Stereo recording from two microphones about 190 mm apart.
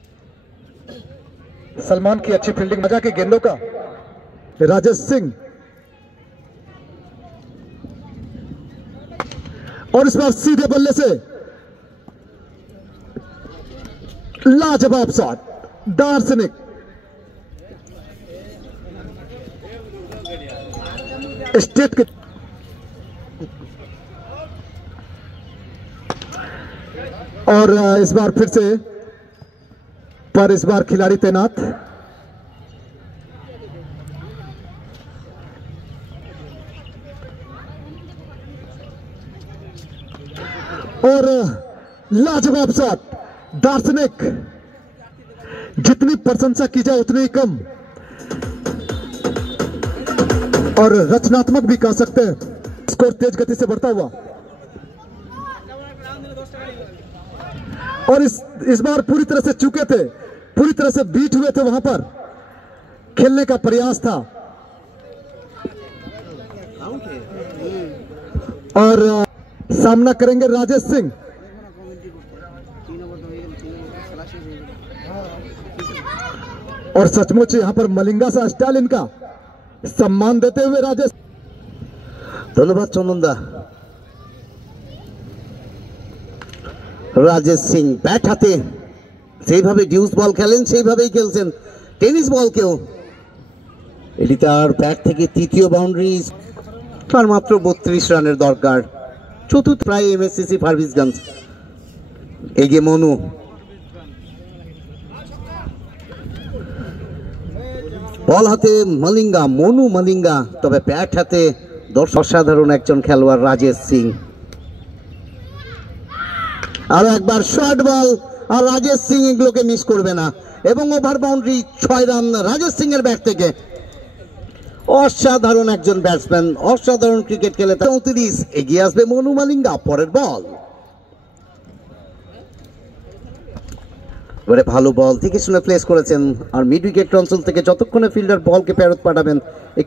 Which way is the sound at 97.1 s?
5° right (ahead or behind).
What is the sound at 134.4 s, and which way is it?
A man's voice, centre (ahead or behind).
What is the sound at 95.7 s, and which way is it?
Speech, 35° left (ahead or behind).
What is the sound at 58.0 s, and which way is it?
A man's voice, 5° right (ahead or behind).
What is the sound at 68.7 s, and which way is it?
A man's voice, 10° right (ahead or behind).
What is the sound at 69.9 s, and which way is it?
A man's voice, 5° right (ahead or behind).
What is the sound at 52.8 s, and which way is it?
Speech, 5° right (ahead or behind).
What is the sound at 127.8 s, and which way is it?
A man's voice, 5° right (ahead or behind).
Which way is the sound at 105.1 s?
55° right (ahead or behind).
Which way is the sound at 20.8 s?
50° right (ahead or behind).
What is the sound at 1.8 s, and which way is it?
A man's voice, 10° right (ahead or behind).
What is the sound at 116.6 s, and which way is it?
A man's voice, 5° right (ahead or behind).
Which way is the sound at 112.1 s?
5° right (ahead or behind).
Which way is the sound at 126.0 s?
25° left (ahead or behind).